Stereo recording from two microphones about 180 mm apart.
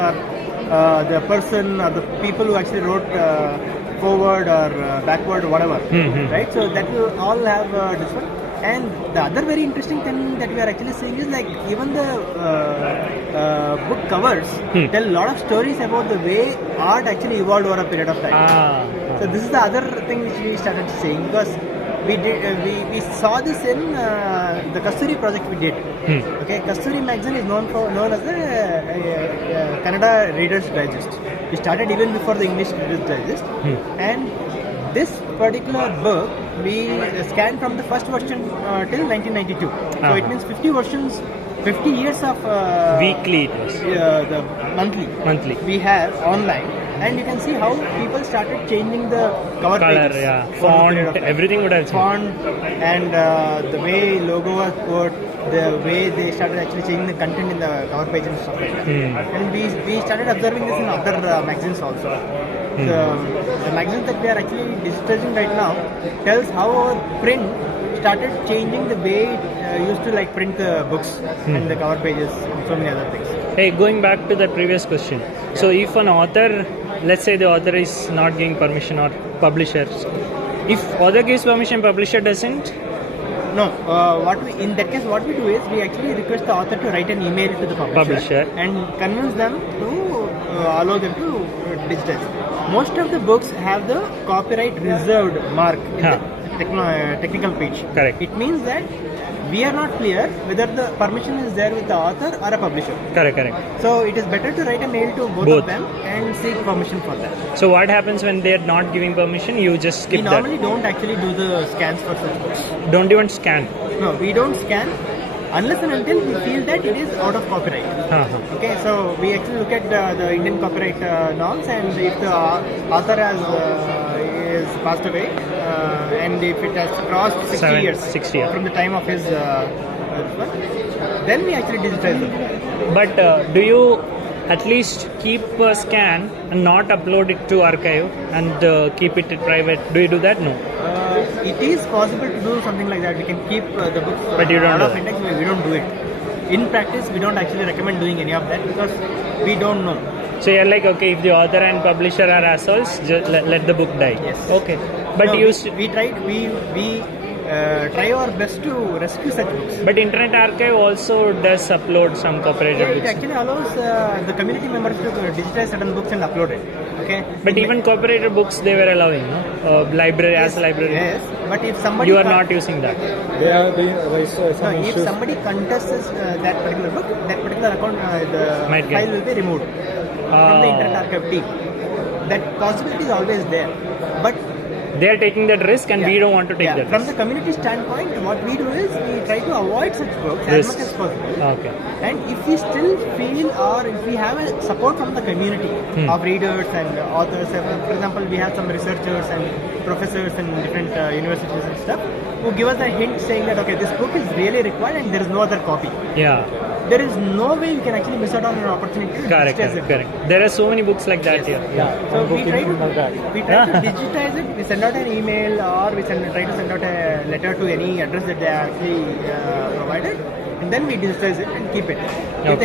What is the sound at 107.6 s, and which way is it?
Speech, 60° right (ahead or behind).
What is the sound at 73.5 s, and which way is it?
Speech, 60° right (ahead or behind).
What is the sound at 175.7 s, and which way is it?
Speech, 15° right (ahead or behind).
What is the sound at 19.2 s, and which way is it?
A man's voice, 15° right (ahead or behind).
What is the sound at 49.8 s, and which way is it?
A man's voice, 70° right (ahead or behind).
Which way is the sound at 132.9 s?
65° right (ahead or behind).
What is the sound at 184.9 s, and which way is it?
Speech, 65° right (ahead or behind).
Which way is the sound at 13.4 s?
10° right (ahead or behind).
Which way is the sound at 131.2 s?
10° right (ahead or behind).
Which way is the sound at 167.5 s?
60° right (ahead or behind).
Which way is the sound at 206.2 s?
65° right (ahead or behind).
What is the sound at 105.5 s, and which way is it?
Speech, 55° right (ahead or behind).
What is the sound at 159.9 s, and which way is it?
Speech, 65° right (ahead or behind).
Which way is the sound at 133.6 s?
60° right (ahead or behind).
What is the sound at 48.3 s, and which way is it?
Speech, 10° right (ahead or behind).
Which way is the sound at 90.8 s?
10° right (ahead or behind).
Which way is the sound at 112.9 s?
60° right (ahead or behind).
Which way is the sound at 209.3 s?
65° right (ahead or behind).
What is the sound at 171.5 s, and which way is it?
Speech, 10° right (ahead or behind).